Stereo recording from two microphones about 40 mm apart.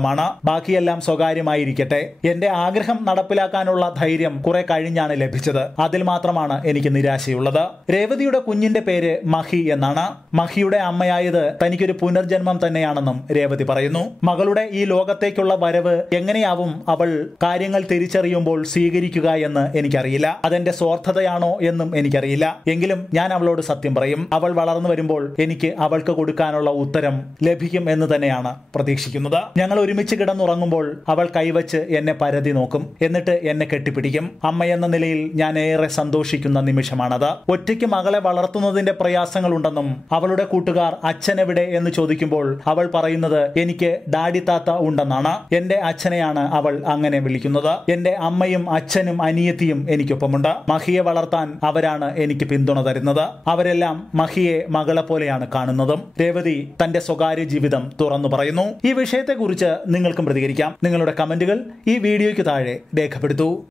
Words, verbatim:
ബാക്കിയെല്ലാം സ്വകാര്യമായിരിക്കട്ടെ. എന്റെ ആഗ്രഹം നടപ്പിലാക്കാനുള്ള ധൈര്യം കുറെ കഴിഞ്ഞാണ് ലഭിച്ചത്. അതിൽ മാത്രമാണ് എനിക്ക് നിരാശയുള്ളത്. രേവതിയുടെ കുഞ്ഞിന്റെ പേര് മഹി എന്നാണ്. മഹിയുടെ അമ്മയായത് തനിക്കൊരു പുനർജന്മം തന്നെയാണെന്നും രേവതി പറയുന്നു. മകളുടെ ഈ ലോകത്തേക്കുള്ള വരവ് എങ്ങനെയാവും അവൾ കാര്യങ്ങൾ തിരിച്ചറിയുമ്പോൾ സ്വീകരിക്കുക എന്ന് എനിക്കറിയില്ല. അതെന്റെ സ്വാർത്ഥതയാണോ എന്നും എനിക്കറിയില്ല. എങ്കിലും ഞാൻ അവളോട് സത്യം പറയും. അവൾ വളർന്നു വരുമ്പോൾ എനിക്ക് അവൾക്ക് കൊടുക്കാനുള്ള ഉത്തരം ലഭിക്കും എന്ന് തന്നെയാണ് പ്രതീക്ഷിക്കുന്നത്. ഞങ്ങൾ ഒരുമിച്ച് കിടന്നുറങ്ങുമ്പോൾ അവൾ കൈവച്ച് എന്നെ പരതി നോക്കും. എന്നിട്ട് എന്നെ കെട്ടിപ്പിടിക്കും. അമ്മയെന്ന നിലയിൽ ഞാൻ ഏറെ സന്തോഷിക്കുന്ന നിമിഷമാണത്. ഒറ്റയ്ക്ക് മകളെ വളർത്തുന്നതിന്റെ പ്രയാസങ്ങളുണ്ടെന്നും അവളുടെ കൂട്ടുകാർ അച്ഛനെവിടെ എന്ന് ചോദിക്കുമ്പോൾ അവൾ പറയുന്നത് എനിക്ക് ഡാഡി താത്ത ഉണ്ടെന്നാണ്. എന്റെ അച്ഛനെയാണ് അവൾ അങ്ങനെ വിളിക്കുന്നത്. എന്റെ അമ്മയും അച്ഛനും അനിയത്തിയും എനിക്കൊപ്പമുണ്ട്. മഹിയെ വളർത്താൻ അവരാണ് എനിക്ക് പിന്തുണ തരുന്നത്. അവരെല്ലാം മഹിയെ മകളെ പോലെയാണ് കാണുന്നതും. രേവതി തന്റെ സ്വകാര്യ ജീവിതം തുറന്നു പറയുന്നു. ഈ വിഷയത്തെക്കുറിച്ച് നിങ്ങൾക്കും പ്രതികരിക്കാം. നിങ്ങളുടെ കമന്റുകൾ ഈ വീഡിയോയ്ക്ക് താഴെ രേഖപ്പെടുത്തൂ.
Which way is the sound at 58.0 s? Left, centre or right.
Centre.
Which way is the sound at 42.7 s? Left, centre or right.
Centre.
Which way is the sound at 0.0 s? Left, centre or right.
Centre.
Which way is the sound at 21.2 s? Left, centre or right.
Centre.